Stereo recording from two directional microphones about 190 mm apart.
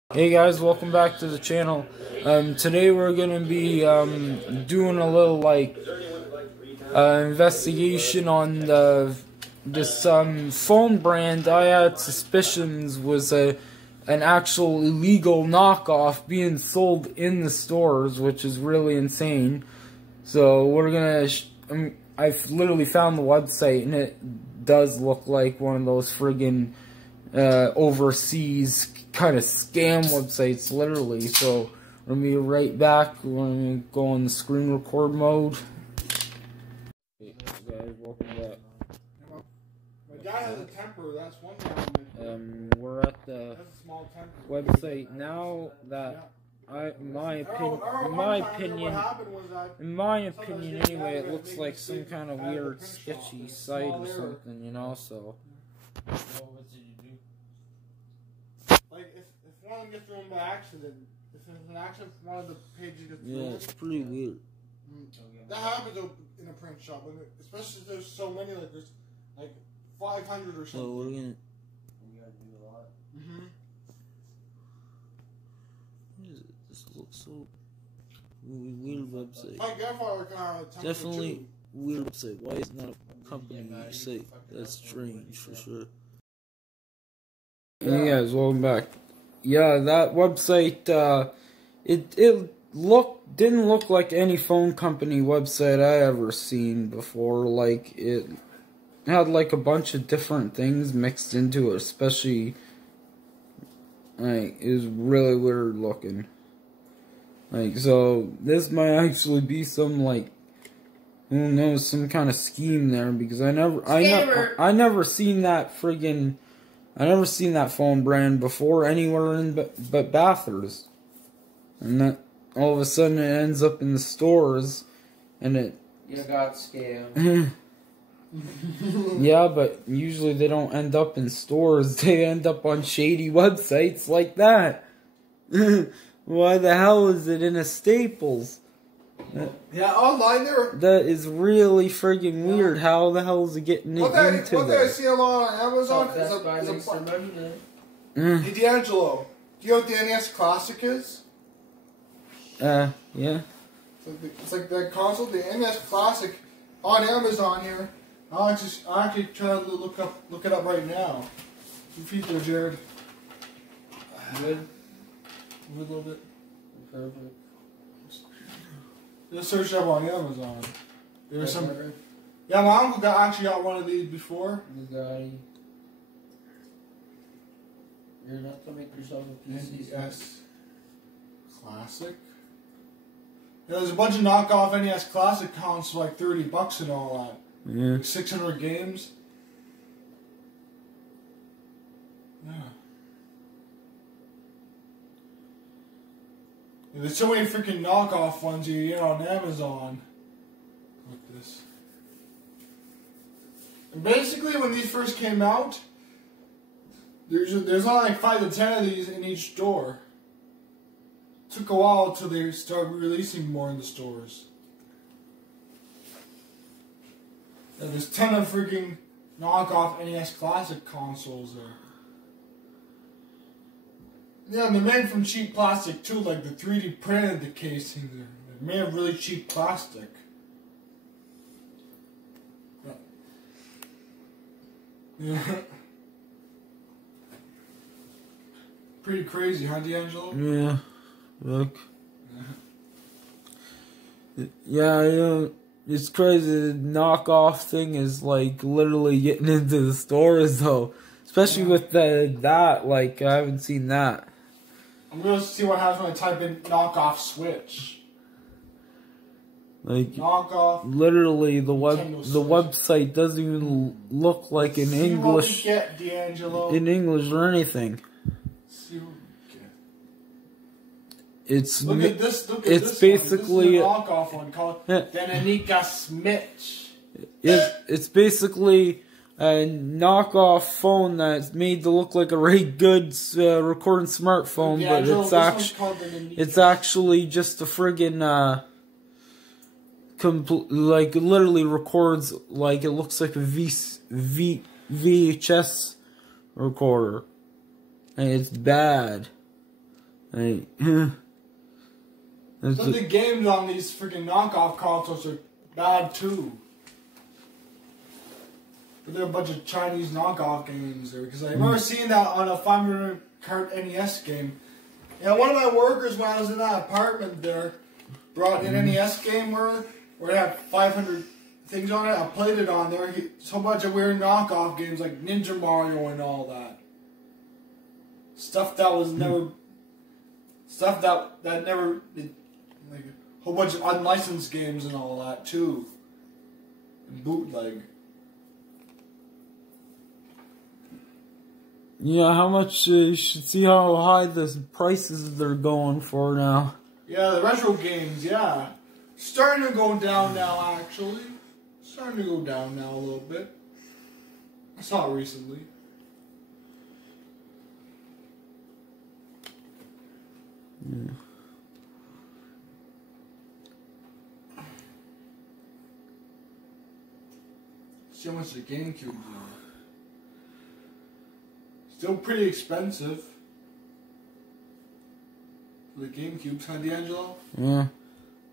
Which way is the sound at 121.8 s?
Centre (ahead or behind).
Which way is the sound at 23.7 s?
10° left (ahead or behind).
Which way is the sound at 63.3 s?
10° right (ahead or behind).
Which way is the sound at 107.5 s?
10° left (ahead or behind).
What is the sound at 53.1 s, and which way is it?
Speech, 10° left (ahead or behind).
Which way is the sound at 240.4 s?
Centre (ahead or behind).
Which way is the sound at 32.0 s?
20° left (ahead or behind).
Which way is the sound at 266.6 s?
5° left (ahead or behind).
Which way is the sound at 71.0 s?
5° right (ahead or behind).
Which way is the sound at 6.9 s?
Centre (ahead or behind).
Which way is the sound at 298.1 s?
Centre (ahead or behind).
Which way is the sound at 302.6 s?
5° left (ahead or behind).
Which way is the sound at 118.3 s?
Centre (ahead or behind).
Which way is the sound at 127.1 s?
10° left (ahead or behind).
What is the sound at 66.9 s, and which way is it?
Speech, 20° right (ahead or behind).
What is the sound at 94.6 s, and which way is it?
Speech, 5° right (ahead or behind).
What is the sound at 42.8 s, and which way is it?
A man's voice, 5° right (ahead or behind).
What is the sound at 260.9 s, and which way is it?
A man's voice, 10° left (ahead or behind).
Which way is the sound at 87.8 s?
5° right (ahead or behind).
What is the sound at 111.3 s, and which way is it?
Speech, 5° left (ahead or behind).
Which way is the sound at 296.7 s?
5° right (ahead or behind).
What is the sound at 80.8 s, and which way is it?
Speech, centre (ahead or behind).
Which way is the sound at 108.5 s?
10° left (ahead or behind).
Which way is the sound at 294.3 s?
15° right (ahead or behind).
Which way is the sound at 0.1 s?
Centre (ahead or behind).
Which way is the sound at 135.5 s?
Centre (ahead or behind).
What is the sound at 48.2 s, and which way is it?
Speech, centre (ahead or behind).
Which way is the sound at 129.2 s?
10° left (ahead or behind).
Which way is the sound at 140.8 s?
Centre (ahead or behind).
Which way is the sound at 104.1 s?
5° left (ahead or behind).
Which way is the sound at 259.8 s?
5° left (ahead or behind).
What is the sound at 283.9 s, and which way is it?
Speech, 5° left (ahead or behind).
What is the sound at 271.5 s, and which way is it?
A man's voice, centre (ahead or behind).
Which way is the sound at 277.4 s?
Centre (ahead or behind).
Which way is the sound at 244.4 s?
20° right (ahead or behind).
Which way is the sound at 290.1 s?
Centre (ahead or behind).